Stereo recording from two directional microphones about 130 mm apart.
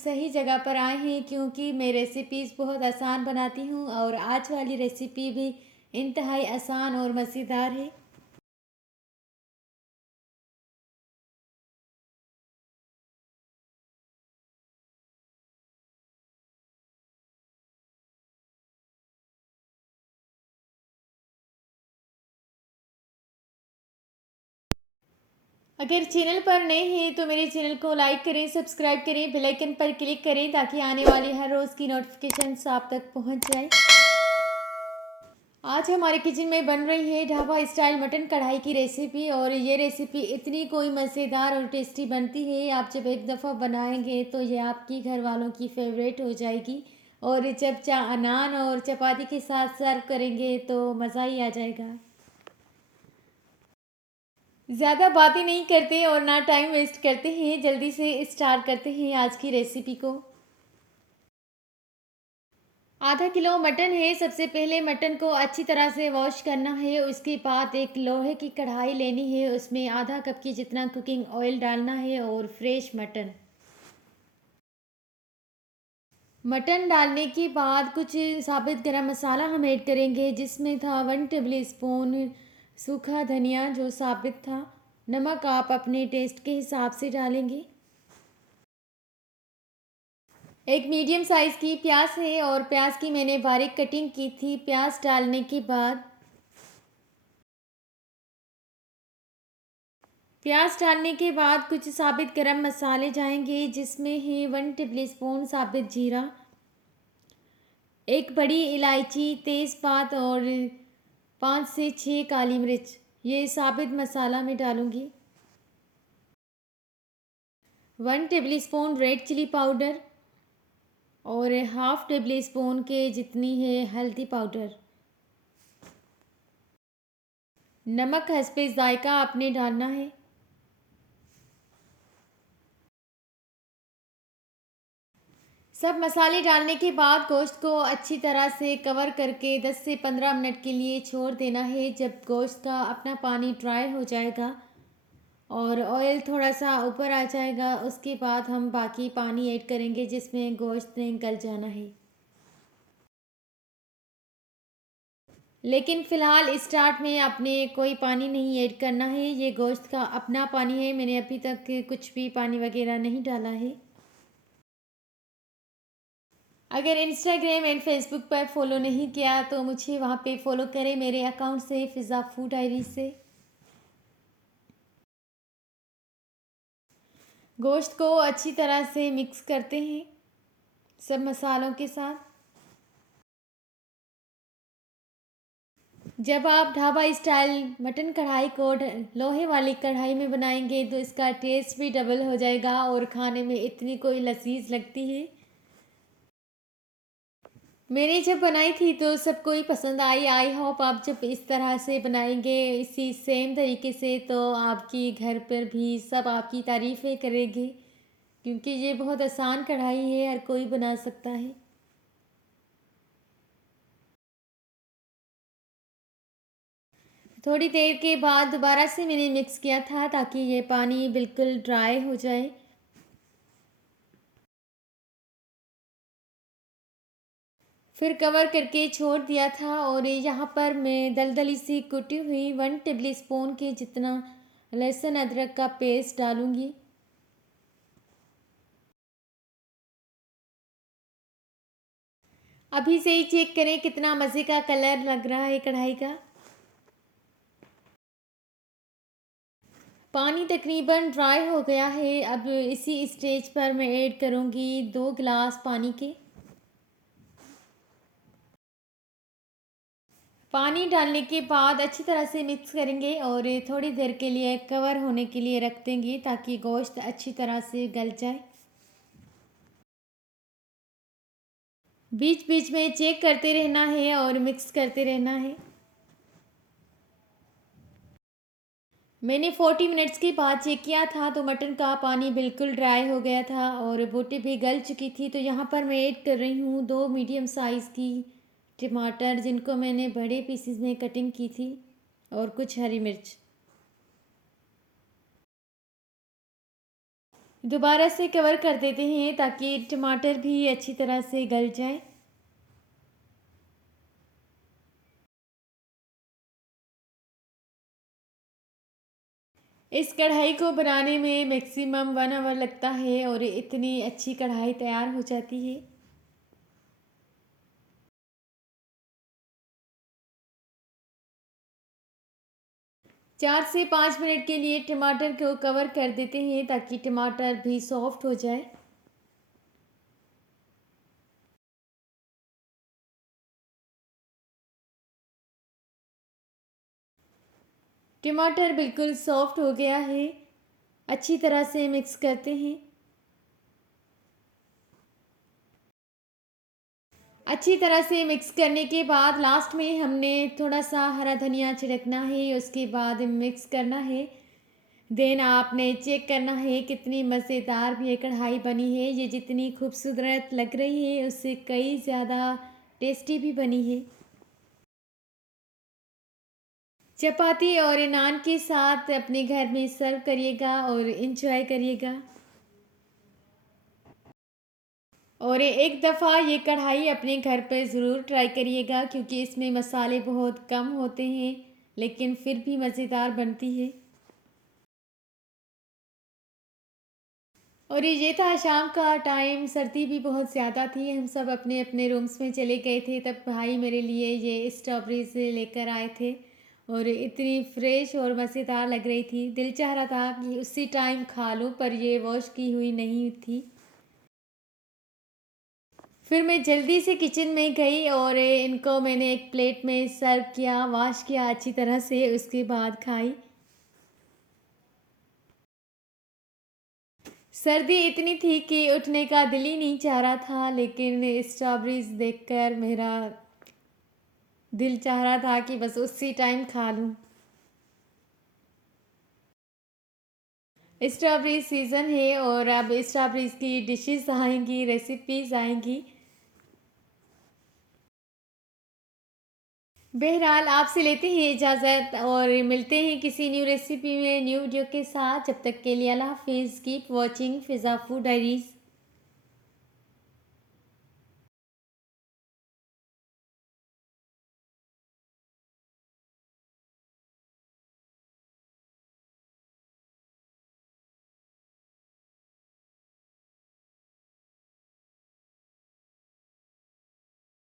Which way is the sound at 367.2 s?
50° right (ahead or behind).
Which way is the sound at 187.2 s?
45° right (ahead or behind).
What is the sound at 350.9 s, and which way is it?
A woman's voice, 45° right (ahead or behind).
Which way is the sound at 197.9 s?
40° right (ahead or behind).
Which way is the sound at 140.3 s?
40° right (ahead or behind).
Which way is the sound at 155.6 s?
45° right (ahead or behind).